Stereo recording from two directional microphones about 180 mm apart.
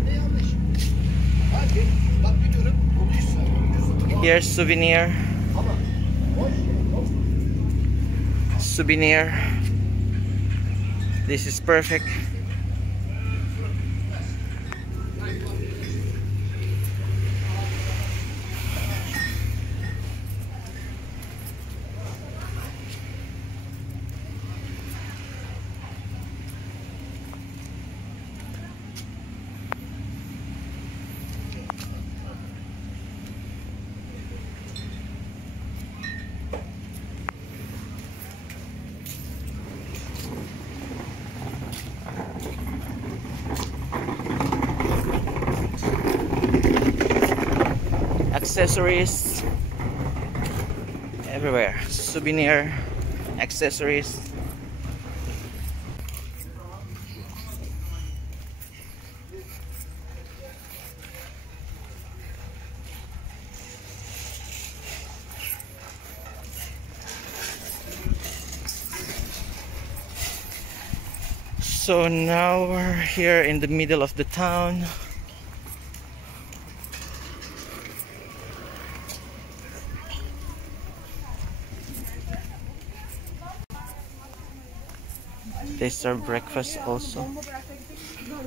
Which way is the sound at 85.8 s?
Centre (ahead or behind).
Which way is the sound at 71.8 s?
Centre (ahead or behind).